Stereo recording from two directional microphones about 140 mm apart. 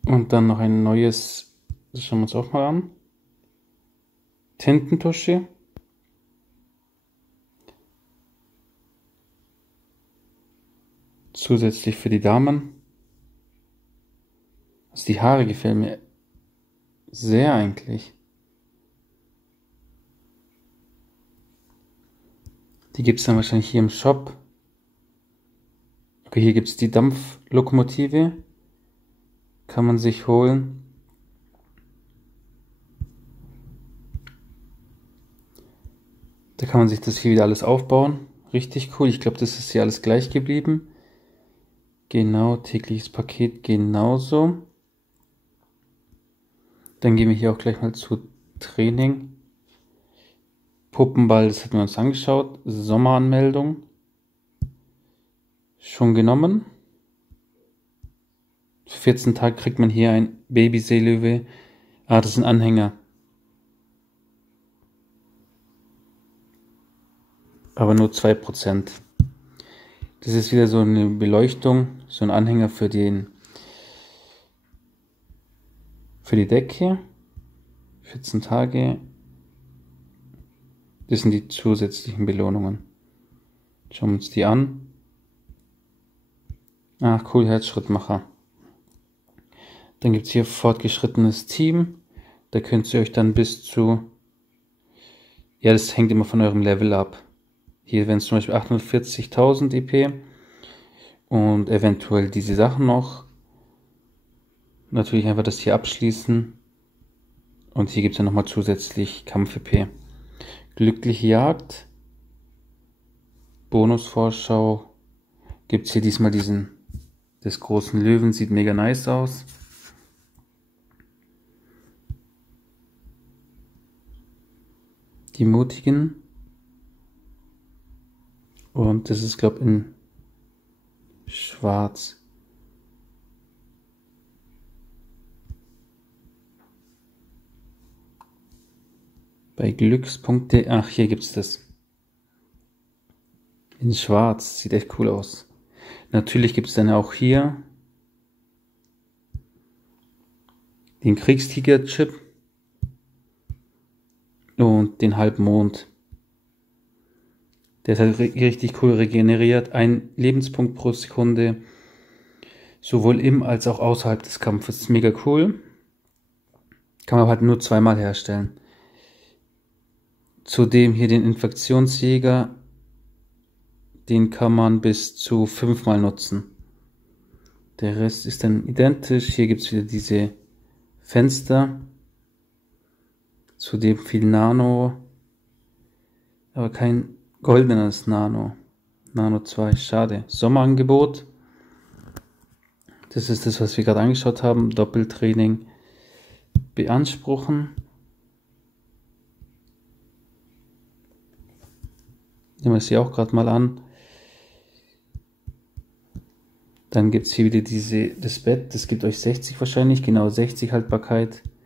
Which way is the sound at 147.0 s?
25° right (ahead or behind).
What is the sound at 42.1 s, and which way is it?
Speech, 10° right (ahead or behind).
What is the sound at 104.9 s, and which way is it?
Speech, 30° right (ahead or behind).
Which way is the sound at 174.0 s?
Centre (ahead or behind).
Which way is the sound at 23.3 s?
20° right (ahead or behind).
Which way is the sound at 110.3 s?
10° right (ahead or behind).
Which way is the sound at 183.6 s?
5° right (ahead or behind).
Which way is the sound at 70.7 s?
10° right (ahead or behind).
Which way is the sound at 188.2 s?
5° right (ahead or behind).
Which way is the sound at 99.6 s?
10° right (ahead or behind).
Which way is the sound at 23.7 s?
10° right (ahead or behind).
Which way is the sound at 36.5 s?
15° right (ahead or behind).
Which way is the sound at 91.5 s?
40° right (ahead or behind).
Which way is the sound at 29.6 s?
15° right (ahead or behind).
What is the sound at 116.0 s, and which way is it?
Speech, 10° right (ahead or behind).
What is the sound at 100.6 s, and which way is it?
Wheeze, 35° right (ahead or behind).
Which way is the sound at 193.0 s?
10° right (ahead or behind).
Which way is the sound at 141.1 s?
10° right (ahead or behind).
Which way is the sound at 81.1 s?
10° right (ahead or behind).